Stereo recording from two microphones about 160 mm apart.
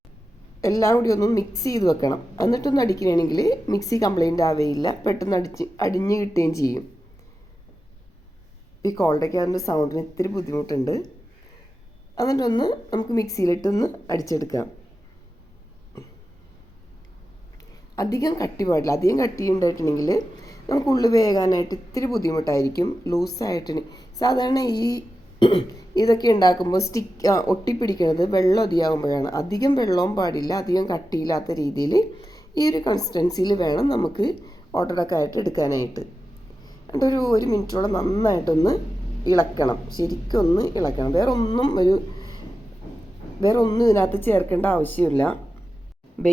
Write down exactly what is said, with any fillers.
എല്ലാം കൂടി ഒന്ന് മിക്സ് ചെയ്ത് വെക്കണം. എന്നിട്ടൊന്ന് അടിക്കുകയാണെങ്കിൽ മിക്സി കംപ്ലൈൻ്റ് ആവുകയില്ല, പെട്ടെന്ന് അടിച്ച് അടിഞ്ഞ് കിട്ടുകയും ചെയ്യും. ഈ കോൾഡൊക്കെ അതിൻ്റെ സൗണ്ടിന് ഇത്തിരി ബുദ്ധിമുട്ടുണ്ട്. എന്നിട്ടൊന്ന് നമുക്ക് മിക്സിയിലിട്ടൊന്ന് അടിച്ചെടുക്കാം. അധികം കട്ടി പാടില്ല. അധികം കട്ടി ഉണ്ടായിട്ടുണ്ടെങ്കിൽ നമുക്ക് ഉള്ളു വേകാനായിട്ട് ഇത്തിരി ബുദ്ധിമുട്ടായിരിക്കും. ലൂസായിട്ട് സാധാരണ ഈ ഇതൊക്കെ ഉണ്ടാക്കുമ്പോൾ സ്റ്റിക്ക് ഒട്ടിപ്പിടിക്കുന്നത് വെള്ളം അധികമാകുമ്പോഴാണ്. അധികം വെള്ളവും പാടില്ല, അധികം കട്ടിയില്ലാത്ത രീതിയിൽ ഈ ഒരു കൺസിസ്റ്റൻസിയിൽ വേണം നമുക്ക് ഓട്ടടക്കായിട്ട് എടുക്കാനായിട്ട്. എന്നിട്ടൊരു ഒരു മിനിറ്റോളം നന്നായിട്ടൊന്ന് ഇളക്കണം, ശരിക്കൊന്ന് ഇളക്കണം. വേറെ ഒന്നും ഒരു വേറെ ഒന്നും ഇതിനകത്ത് ചേർക്കേണ്ട ആവശ്യമില്ല.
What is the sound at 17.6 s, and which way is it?
A woman's voice, 20° left (ahead or behind).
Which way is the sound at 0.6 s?
20° left (ahead or behind).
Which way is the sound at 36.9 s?
25° left (ahead or behind).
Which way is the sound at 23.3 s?
20° left (ahead or behind).